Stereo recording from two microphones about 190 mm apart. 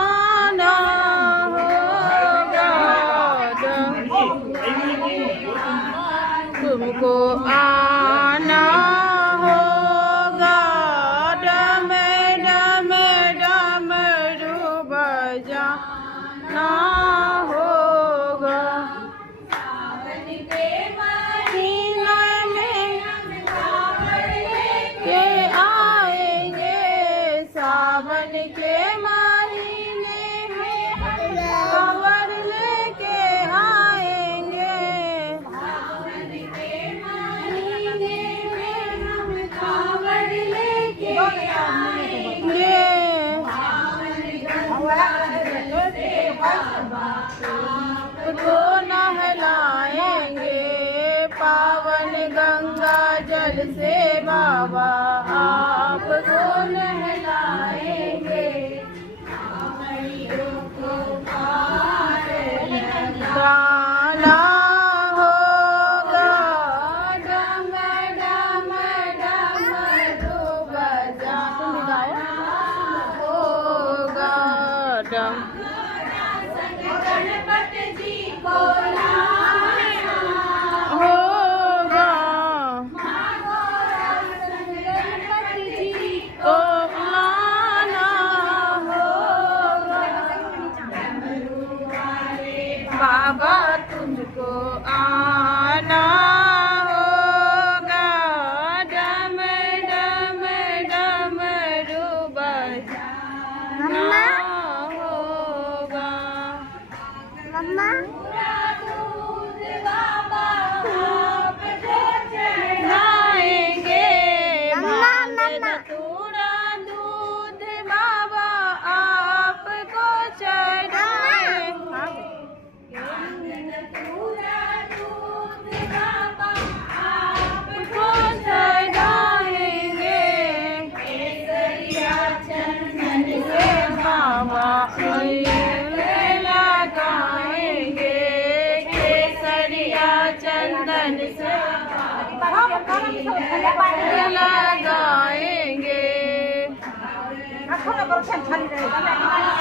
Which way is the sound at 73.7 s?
20° right (ahead or behind).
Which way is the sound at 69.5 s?
25° right (ahead or behind).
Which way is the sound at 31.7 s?
15° right (ahead or behind).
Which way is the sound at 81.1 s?
10° right (ahead or behind).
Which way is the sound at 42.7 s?
20° right (ahead or behind).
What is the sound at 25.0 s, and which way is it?
Child singing, 20° right (ahead or behind).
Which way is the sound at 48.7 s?
20° right (ahead or behind).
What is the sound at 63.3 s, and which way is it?
Singing, 15° right (ahead or behind).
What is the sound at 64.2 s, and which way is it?
Singing, 15° right (ahead or behind).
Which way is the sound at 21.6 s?
15° right (ahead or behind).